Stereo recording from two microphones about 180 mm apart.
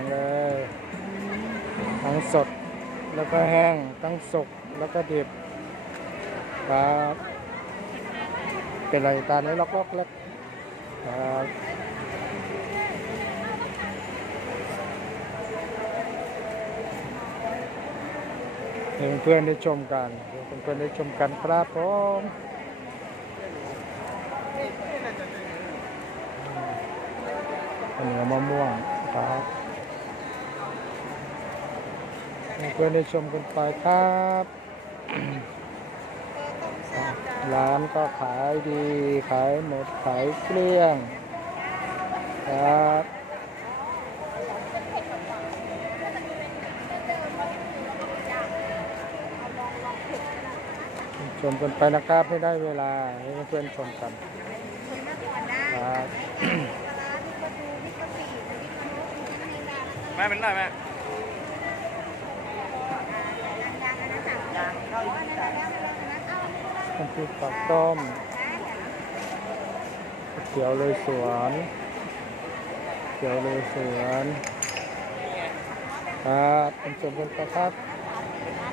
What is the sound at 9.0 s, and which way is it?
A man's voice, 30° right (ahead or behind).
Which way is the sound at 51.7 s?
25° right (ahead or behind).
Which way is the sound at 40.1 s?
20° right (ahead or behind).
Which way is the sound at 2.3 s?
30° right (ahead or behind).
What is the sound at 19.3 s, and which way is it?
Speech, 35° right (ahead or behind).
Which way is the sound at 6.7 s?
40° right (ahead or behind).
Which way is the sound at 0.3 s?
35° right (ahead or behind).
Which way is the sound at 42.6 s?
35° right (ahead or behind).